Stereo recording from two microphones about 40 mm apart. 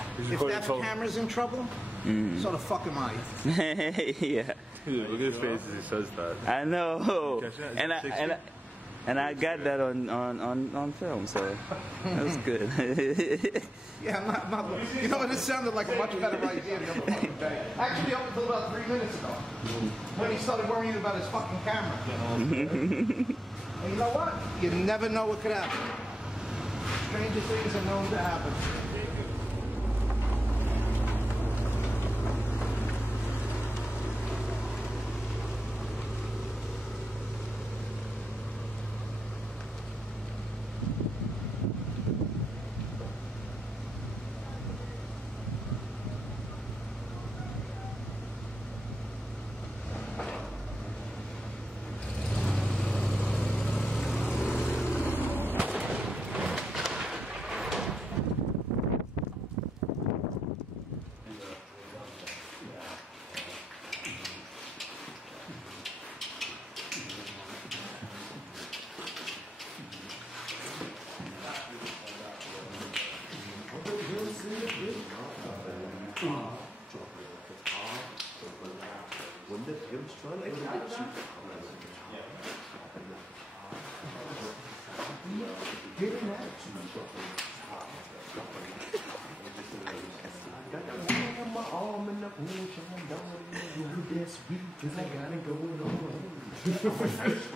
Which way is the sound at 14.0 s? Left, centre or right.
Centre.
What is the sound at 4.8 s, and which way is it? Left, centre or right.
A man's voice, right.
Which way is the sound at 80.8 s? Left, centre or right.
Centre.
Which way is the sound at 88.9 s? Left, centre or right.
Centre.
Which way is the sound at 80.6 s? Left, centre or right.
Centre.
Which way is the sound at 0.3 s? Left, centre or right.
Centre.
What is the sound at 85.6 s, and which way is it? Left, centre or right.
Speech, centre.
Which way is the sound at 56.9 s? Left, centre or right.
Centre.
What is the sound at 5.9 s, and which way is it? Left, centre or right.
Speech, right.